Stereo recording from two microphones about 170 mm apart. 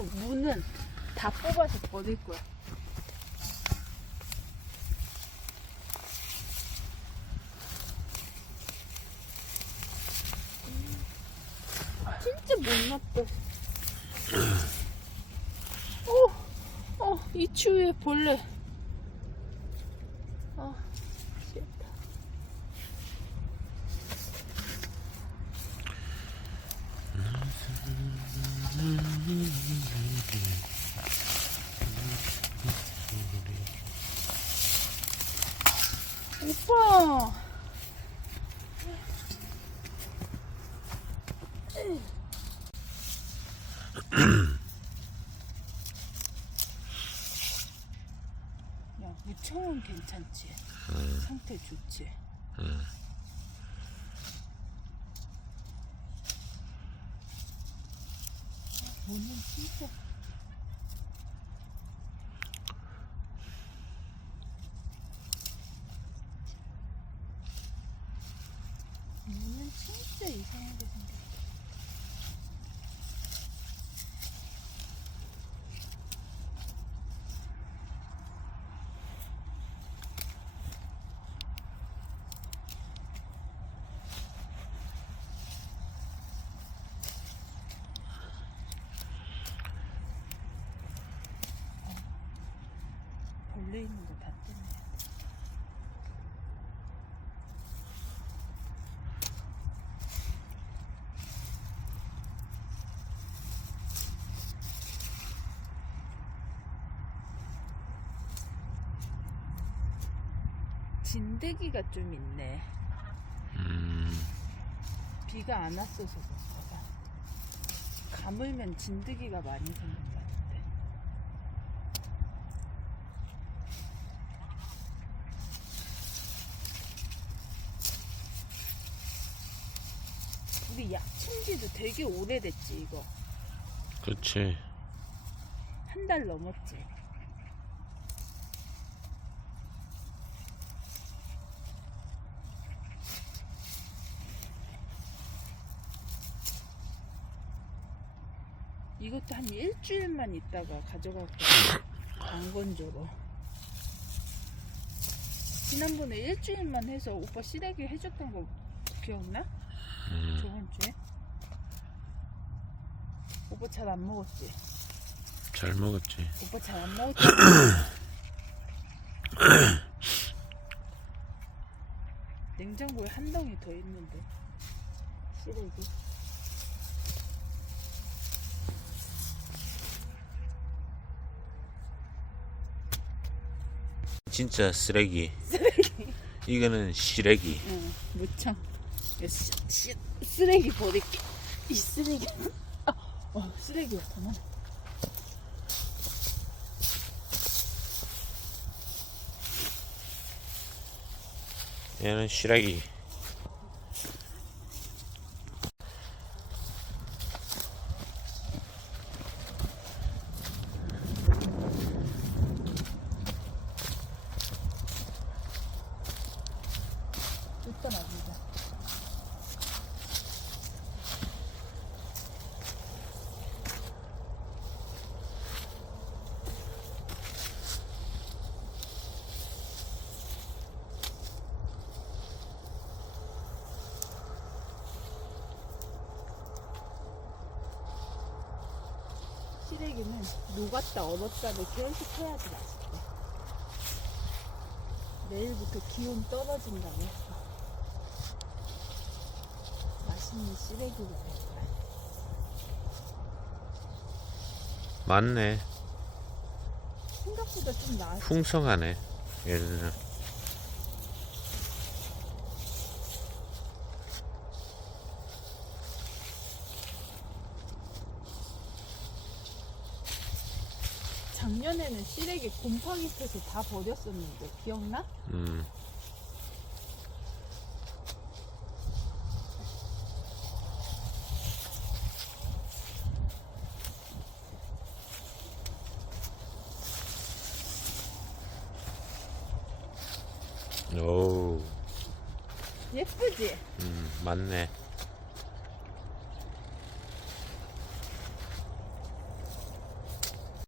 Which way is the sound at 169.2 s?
10° left (ahead or behind).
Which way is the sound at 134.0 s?
10° left (ahead or behind).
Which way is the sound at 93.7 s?
60° left (ahead or behind).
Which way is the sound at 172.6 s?
65° left (ahead or behind).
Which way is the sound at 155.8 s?
45° left (ahead or behind).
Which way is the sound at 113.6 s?
5° left (ahead or behind).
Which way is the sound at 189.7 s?
85° left.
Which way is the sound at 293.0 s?
10° left (ahead or behind).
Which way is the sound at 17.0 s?
15° left (ahead or behind).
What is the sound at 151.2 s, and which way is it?
Snort, 5° left (ahead or behind).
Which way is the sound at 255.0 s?
Centre (ahead or behind).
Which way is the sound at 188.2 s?
50° left (ahead or behind).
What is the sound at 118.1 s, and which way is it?
Speech, 55° left (ahead or behind).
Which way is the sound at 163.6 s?
50° left (ahead or behind).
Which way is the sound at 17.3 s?
40° left (ahead or behind).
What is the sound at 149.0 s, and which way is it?
Speech, 60° left (ahead or behind).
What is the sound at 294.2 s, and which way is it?
Speech, 5° right (ahead or behind).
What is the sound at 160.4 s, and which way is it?
Speech, 60° left (ahead or behind).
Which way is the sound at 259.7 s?
Centre (ahead or behind).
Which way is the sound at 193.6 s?
40° left (ahead or behind).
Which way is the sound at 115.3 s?
55° left (ahead or behind).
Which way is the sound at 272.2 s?
10° right (ahead or behind).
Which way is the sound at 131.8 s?
55° left (ahead or behind).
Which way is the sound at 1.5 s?
20° left (ahead or behind).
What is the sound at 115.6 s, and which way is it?
Speech, 45° left (ahead or behind).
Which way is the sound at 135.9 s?
60° left (ahead or behind).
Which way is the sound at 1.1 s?
5° left (ahead or behind).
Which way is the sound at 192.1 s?
30° left (ahead or behind).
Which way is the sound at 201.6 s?
Centre (ahead or behind).